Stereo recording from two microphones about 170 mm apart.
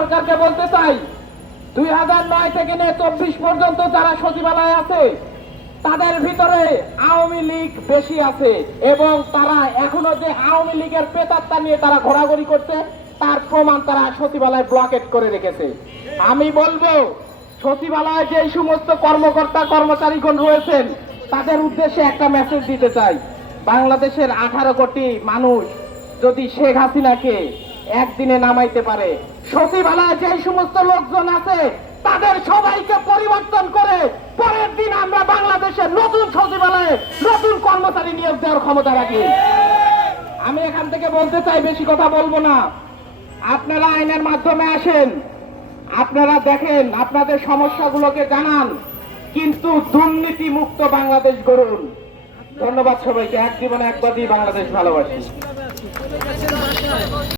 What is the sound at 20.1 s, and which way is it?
A man's voice, 20° left (ahead or behind).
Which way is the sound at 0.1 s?
25° left (ahead or behind).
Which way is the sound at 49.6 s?
35° left (ahead or behind).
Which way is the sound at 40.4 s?
30° left (ahead or behind).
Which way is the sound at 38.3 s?
30° left (ahead or behind).